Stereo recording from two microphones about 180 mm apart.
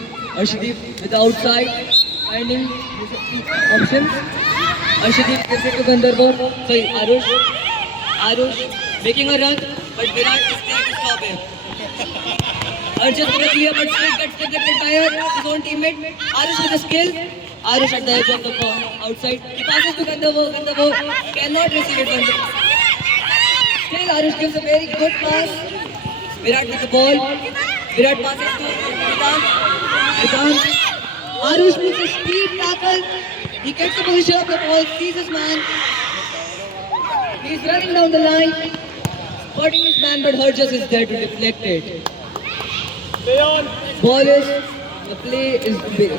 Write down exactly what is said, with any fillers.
Arshdeep with the outside, finding options. Arshdeep gives it to Gandharv. Sorry, Arush. Arush making a run, but Virat is there to stop him. Arjun with clear, but still gets the tire. His own teammate. Arush with a skill. Arush at the edge of the outside. He passes to Gandharv. Gandharv cannot receive it from the. Still, Arush gives a very good pass. Virat with the ball. Virat passes to Vedant. Vedant. Arush makes a speed tackle. He gets the position of the ball, sees his man. He's running down the line, spotting his man, but Harjas is there to deflect it. Ball is, the play is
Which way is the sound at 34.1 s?
50° left (ahead or behind).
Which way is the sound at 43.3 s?
50° left (ahead or behind).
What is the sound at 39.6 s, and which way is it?
A man's voice, 60° left (ahead or behind).